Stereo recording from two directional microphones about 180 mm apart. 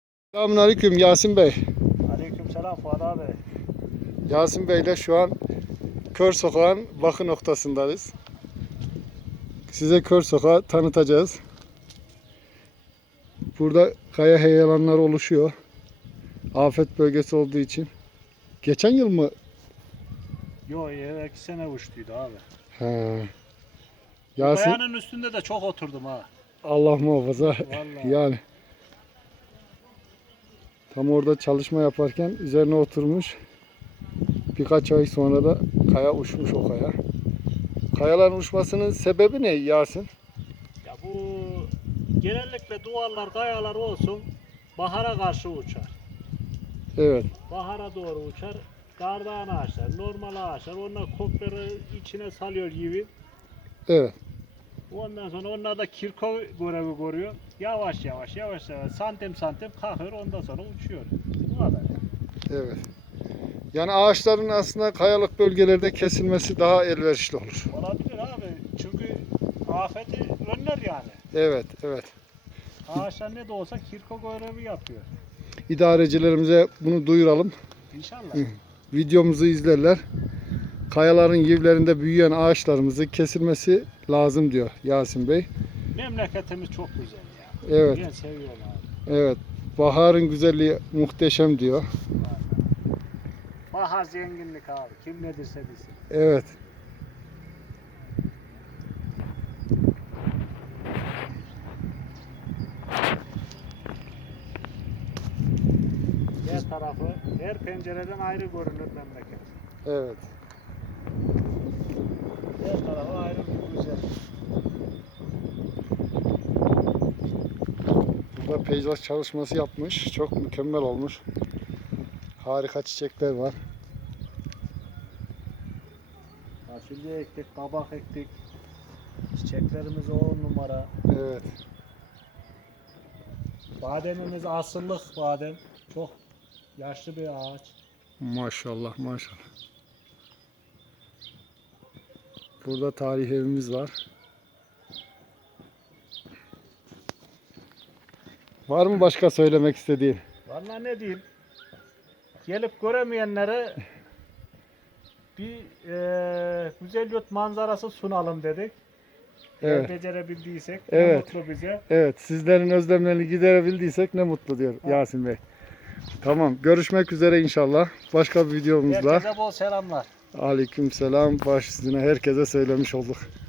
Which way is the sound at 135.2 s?
45° right (ahead or behind).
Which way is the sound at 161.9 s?
Centre (ahead or behind).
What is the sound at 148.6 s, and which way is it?
Speech, 5° right (ahead or behind).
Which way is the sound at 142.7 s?
5° right (ahead or behind).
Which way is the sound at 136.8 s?
55° right (ahead or behind).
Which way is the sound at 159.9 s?
45° left (ahead or behind).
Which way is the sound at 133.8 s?
30° right (ahead or behind).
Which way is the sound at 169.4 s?
20° left (ahead or behind).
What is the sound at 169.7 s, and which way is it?
Speech, centre (ahead or behind).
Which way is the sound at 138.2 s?
Centre (ahead or behind).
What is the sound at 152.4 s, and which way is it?
Speech, centre (ahead or behind).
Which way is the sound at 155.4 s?
15° left (ahead or behind).